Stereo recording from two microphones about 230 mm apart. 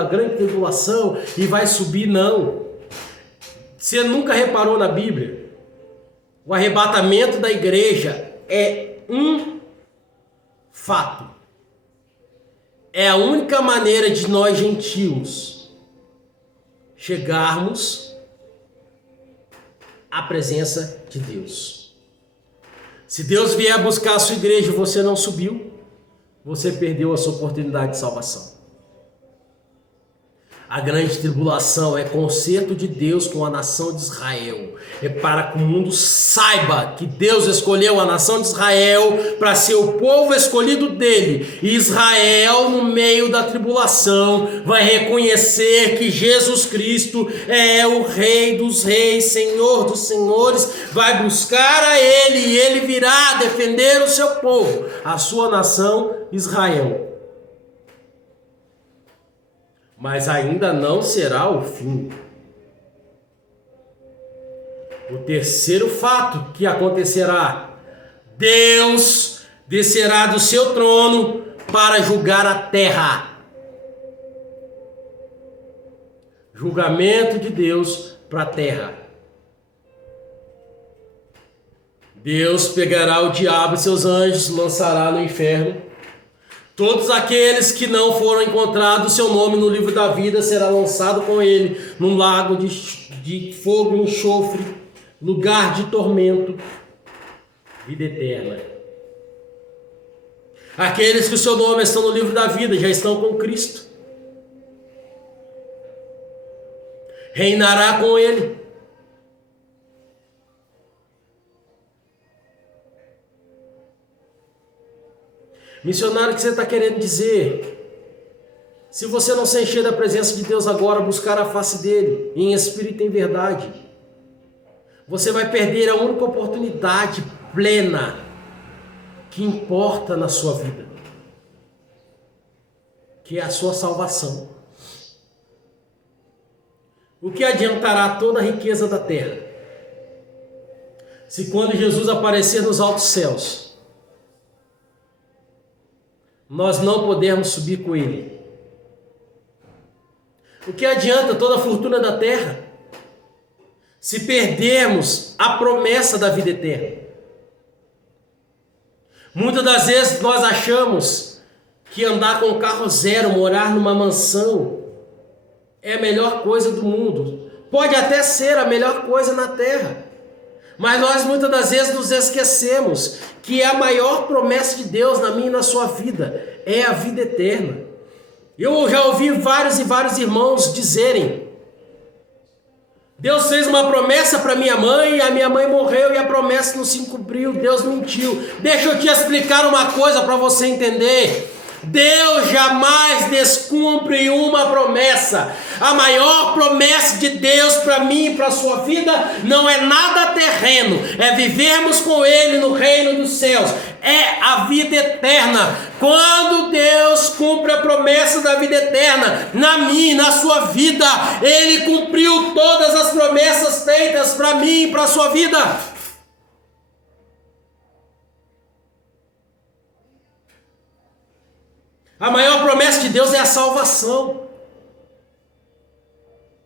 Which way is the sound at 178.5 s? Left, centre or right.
Centre.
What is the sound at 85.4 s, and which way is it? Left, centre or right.
A man's voice, centre.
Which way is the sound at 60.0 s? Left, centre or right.
Centre.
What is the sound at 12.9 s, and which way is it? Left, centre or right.
A man's voice, centre.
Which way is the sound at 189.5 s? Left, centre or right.
Centre.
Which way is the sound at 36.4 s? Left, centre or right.
Centre.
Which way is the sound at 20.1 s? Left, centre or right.
Centre.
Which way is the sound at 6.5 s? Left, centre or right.
Centre.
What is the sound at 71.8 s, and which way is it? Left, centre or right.
A man's voice, centre.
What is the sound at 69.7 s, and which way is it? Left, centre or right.
A man's voice, centre.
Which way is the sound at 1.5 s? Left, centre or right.
Centre.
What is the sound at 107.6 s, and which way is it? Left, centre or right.
Speech, right.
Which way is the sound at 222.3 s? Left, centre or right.
Centre.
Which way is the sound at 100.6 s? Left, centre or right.
Centre.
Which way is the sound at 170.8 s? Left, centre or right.
Centre.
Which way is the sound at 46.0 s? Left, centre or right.
Centre.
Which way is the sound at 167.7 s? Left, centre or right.
Centre.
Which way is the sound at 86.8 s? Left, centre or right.
Centre.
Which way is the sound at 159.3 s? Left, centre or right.
Centre.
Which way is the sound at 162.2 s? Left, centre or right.
Right.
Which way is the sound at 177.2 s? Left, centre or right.
Centre.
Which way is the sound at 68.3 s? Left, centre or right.
Centre.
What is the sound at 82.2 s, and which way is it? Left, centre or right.
A man's voice, centre.